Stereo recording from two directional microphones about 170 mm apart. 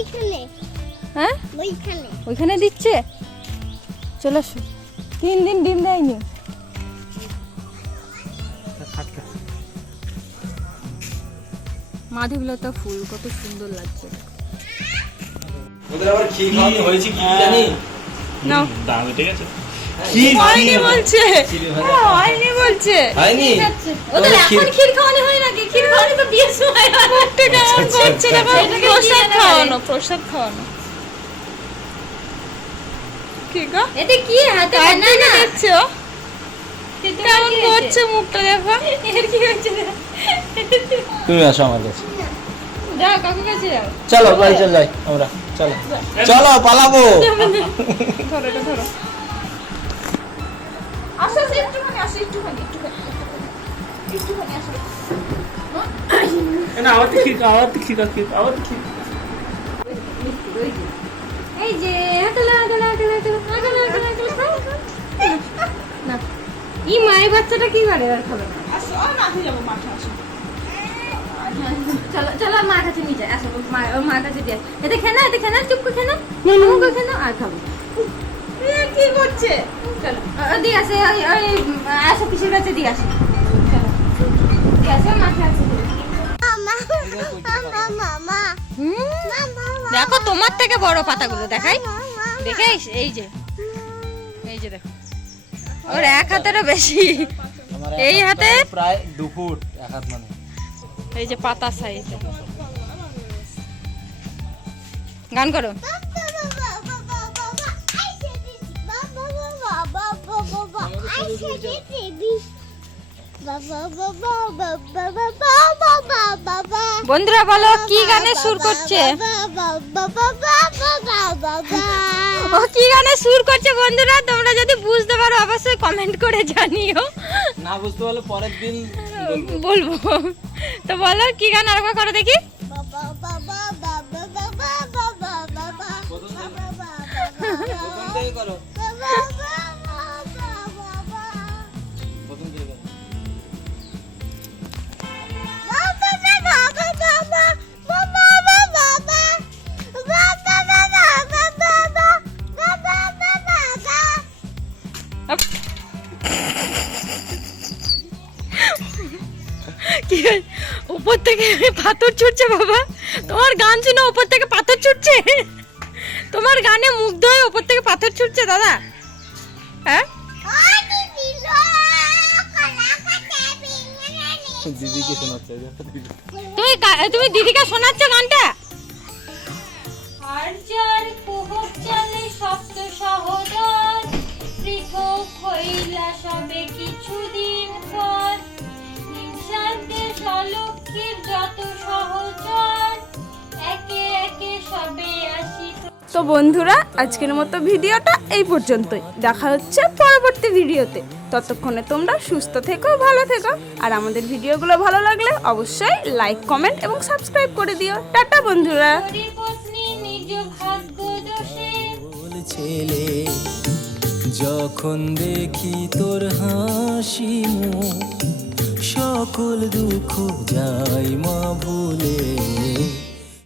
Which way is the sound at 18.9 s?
50° right (ahead or behind).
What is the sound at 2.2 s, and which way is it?
A woman's voice, 5° left (ahead or behind).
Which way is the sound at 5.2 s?
30° left (ahead or behind).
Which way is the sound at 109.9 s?
15° right (ahead or behind).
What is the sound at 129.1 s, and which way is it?
Music, centre (ahead or behind).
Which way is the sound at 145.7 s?
15° right (ahead or behind).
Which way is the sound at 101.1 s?
5° right (ahead or behind).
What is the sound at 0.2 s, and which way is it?
Speech, 40° left (ahead or behind).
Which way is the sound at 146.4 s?
5° right (ahead or behind).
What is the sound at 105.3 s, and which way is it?
Speech, centre (ahead or behind).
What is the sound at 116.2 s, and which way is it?
Speech, 5° right (ahead or behind).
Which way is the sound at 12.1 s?
Centre (ahead or behind).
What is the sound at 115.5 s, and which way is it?
Child singing, 25° left (ahead or behind).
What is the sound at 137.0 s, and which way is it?
Music, 5° right (ahead or behind).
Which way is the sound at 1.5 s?
45° left (ahead or behind).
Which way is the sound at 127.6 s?
15° right (ahead or behind).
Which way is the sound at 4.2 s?
Centre (ahead or behind).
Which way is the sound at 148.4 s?
25° right (ahead or behind).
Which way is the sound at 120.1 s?
Centre (ahead or behind).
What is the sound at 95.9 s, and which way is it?
A woman's voice, 10° right (ahead or behind).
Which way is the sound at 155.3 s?
Centre (ahead or behind).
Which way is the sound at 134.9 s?
10° right (ahead or behind).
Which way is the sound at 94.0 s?
5° left (ahead or behind).